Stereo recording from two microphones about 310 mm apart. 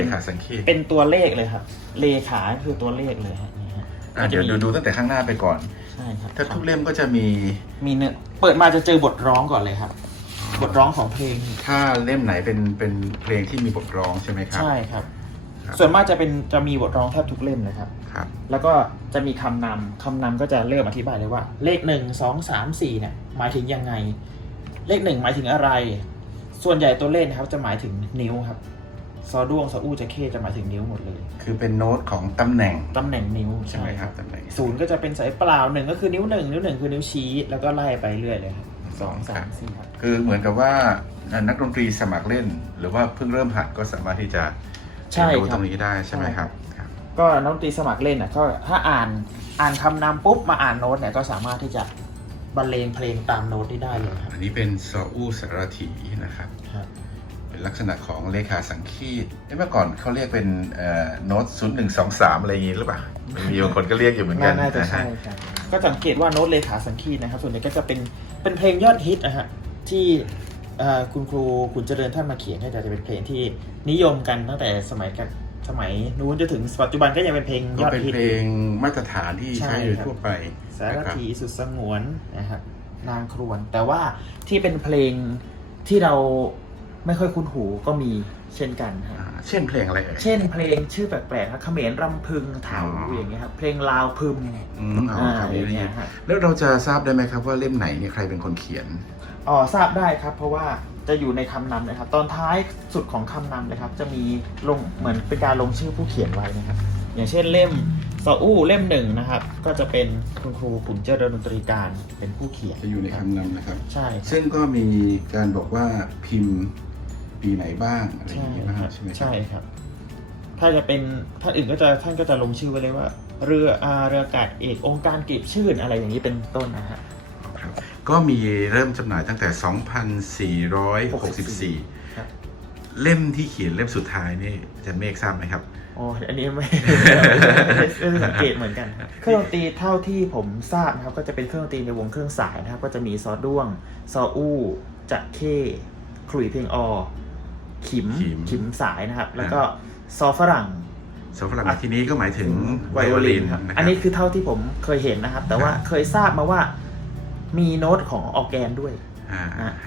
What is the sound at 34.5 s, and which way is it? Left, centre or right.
Speech, right.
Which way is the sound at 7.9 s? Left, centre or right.
Centre.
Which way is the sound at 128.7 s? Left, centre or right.
Centre.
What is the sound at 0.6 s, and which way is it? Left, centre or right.
Speech, right.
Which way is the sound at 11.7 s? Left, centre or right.
Centre.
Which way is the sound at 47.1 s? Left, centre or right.
Centre.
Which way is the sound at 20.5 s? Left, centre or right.
Right.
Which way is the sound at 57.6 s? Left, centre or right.
Centre.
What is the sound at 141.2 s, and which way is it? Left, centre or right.
Speech, centre.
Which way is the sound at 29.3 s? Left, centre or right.
Right.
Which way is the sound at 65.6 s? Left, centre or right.
Right.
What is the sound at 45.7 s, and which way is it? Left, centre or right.
Speech, centre.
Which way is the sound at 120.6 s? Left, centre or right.
Right.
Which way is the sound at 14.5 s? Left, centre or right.
Right.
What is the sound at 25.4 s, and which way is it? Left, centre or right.
Speech, right.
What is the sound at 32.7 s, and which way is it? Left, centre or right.
Speech, right.